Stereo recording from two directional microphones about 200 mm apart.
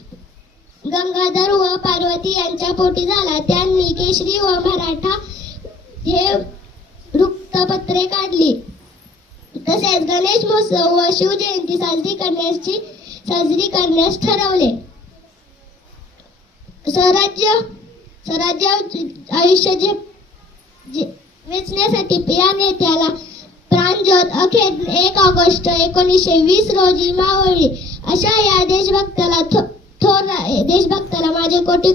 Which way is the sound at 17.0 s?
15° right (ahead or behind).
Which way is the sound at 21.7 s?
15° right (ahead or behind).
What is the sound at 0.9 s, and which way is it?
Child singing, 20° right (ahead or behind).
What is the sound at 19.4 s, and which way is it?
Child singing, 15° right (ahead or behind).